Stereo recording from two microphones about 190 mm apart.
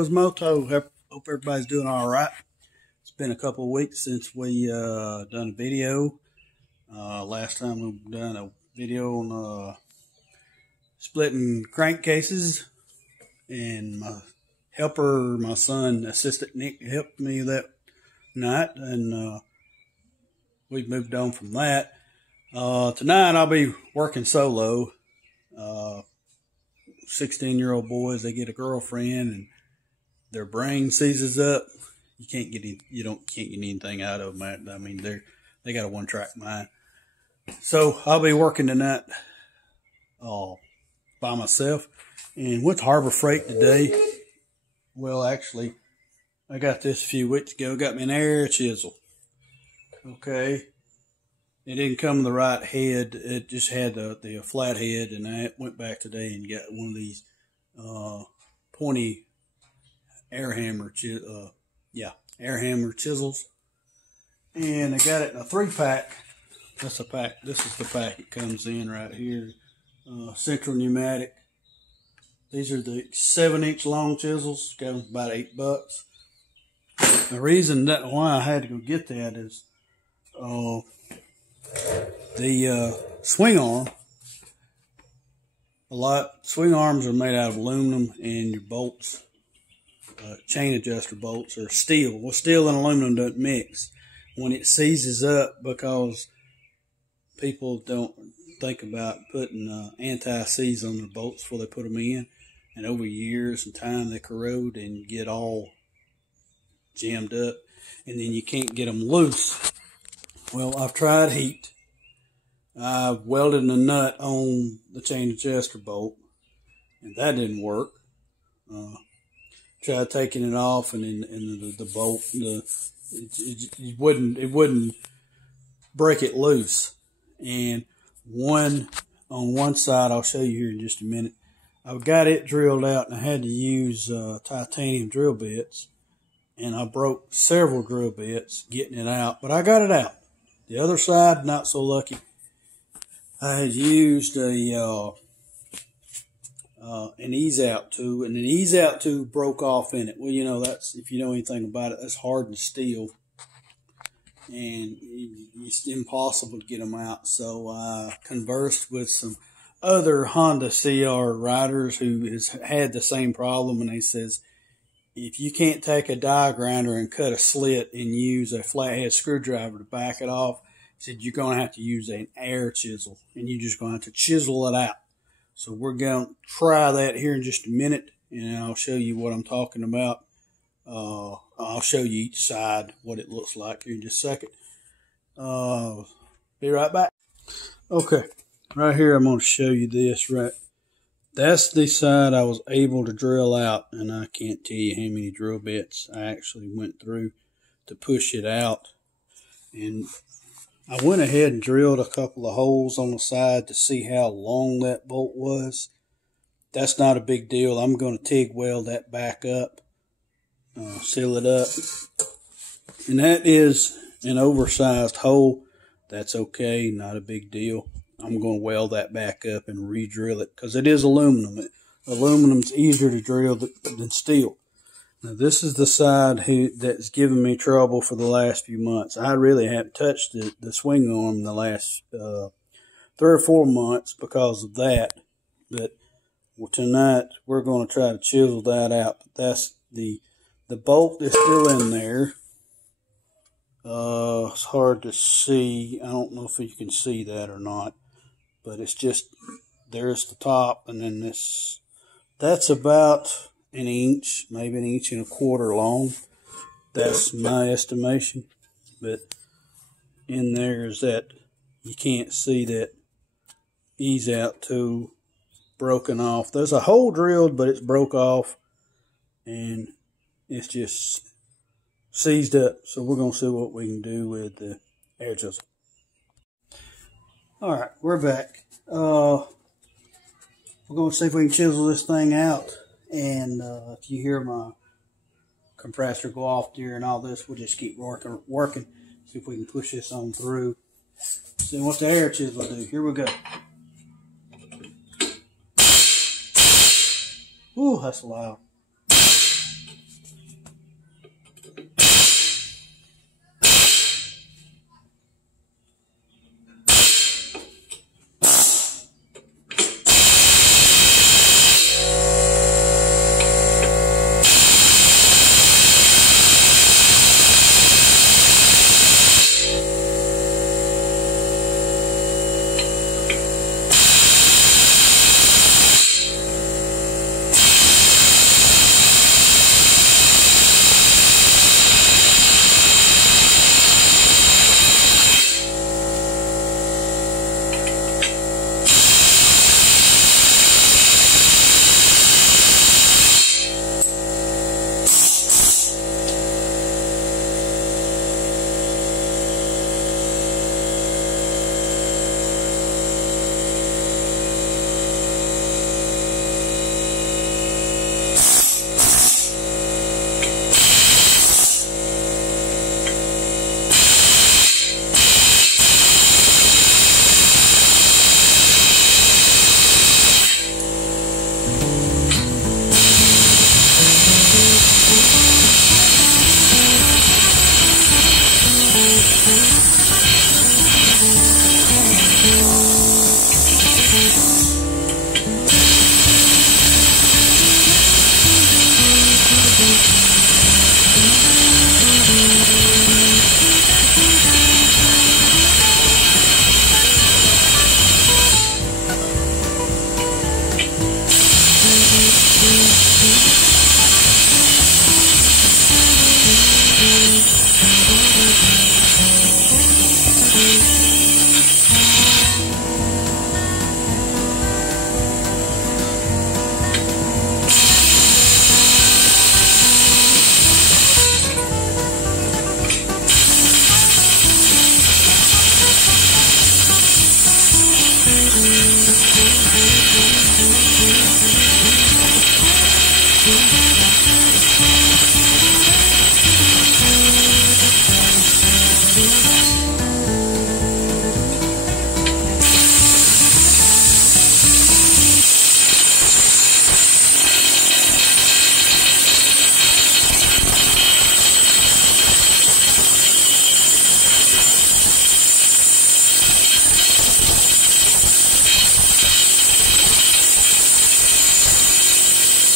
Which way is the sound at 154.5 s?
15° right (ahead or behind).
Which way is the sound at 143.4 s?
15° right (ahead or behind).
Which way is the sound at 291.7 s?
20° left (ahead or behind).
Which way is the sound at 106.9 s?
15° right (ahead or behind).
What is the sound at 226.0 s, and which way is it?
Speech, 15° right (ahead or behind).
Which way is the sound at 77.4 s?
10° right (ahead or behind).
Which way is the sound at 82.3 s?
15° right (ahead or behind).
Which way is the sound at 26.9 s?
10° right (ahead or behind).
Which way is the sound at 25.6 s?
10° right (ahead or behind).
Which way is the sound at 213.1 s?
10° right (ahead or behind).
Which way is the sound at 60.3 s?
10° right (ahead or behind).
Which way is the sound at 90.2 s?
15° right (ahead or behind).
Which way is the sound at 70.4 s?
10° right (ahead or behind).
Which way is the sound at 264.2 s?
5° right (ahead or behind).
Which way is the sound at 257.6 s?
15° right (ahead or behind).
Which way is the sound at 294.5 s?
Centre (ahead or behind).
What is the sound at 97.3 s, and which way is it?
Speech, 15° right (ahead or behind).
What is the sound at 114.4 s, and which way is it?
Speech, 35° right (ahead or behind).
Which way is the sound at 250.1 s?
5° left (ahead or behind).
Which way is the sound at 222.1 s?
15° right (ahead or behind).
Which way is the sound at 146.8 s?
15° right (ahead or behind).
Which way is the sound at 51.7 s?
10° right (ahead or behind).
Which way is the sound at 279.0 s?
25° left (ahead or behind).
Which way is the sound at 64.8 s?
5° left (ahead or behind).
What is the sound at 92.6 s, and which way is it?
Speech, 15° right (ahead or behind).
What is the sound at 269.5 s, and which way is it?
Speech, 10° right (ahead or behind).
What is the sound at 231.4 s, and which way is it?
Speech, 10° right (ahead or behind).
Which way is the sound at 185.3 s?
10° right (ahead or behind).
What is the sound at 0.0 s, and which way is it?
Speech, 10° right (ahead or behind).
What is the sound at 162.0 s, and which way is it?
Speech, 15° right (ahead or behind).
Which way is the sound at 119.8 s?
30° right (ahead or behind).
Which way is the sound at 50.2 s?
5° right (ahead or behind).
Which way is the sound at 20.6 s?
10° right (ahead or behind).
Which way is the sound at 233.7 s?
20° left (ahead or behind).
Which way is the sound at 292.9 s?
5° right (ahead or behind).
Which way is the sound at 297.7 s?
10° right (ahead or behind).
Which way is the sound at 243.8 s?
5° left (ahead or behind).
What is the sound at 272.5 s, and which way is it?
Speech, 15° right (ahead or behind).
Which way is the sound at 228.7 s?
35° left (ahead or behind).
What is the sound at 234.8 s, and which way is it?
Speech, 10° right (ahead or behind).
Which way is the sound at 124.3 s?
15° right (ahead or behind).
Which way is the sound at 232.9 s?
15° right (ahead or behind).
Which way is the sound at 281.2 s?
10° left (ahead or behind).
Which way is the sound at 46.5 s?
10° right (ahead or behind).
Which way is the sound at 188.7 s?
Centre (ahead or behind).